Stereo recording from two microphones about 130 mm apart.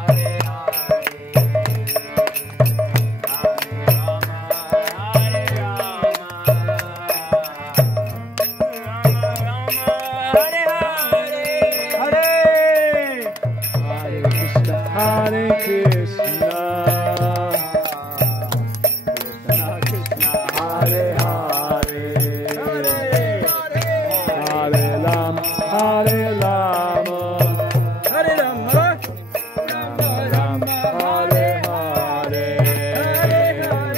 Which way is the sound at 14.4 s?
5° left (ahead or behind).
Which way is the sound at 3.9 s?
15° right (ahead or behind).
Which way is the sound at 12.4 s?
20° left (ahead or behind).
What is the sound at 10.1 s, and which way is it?
Music, 15° right (ahead or behind).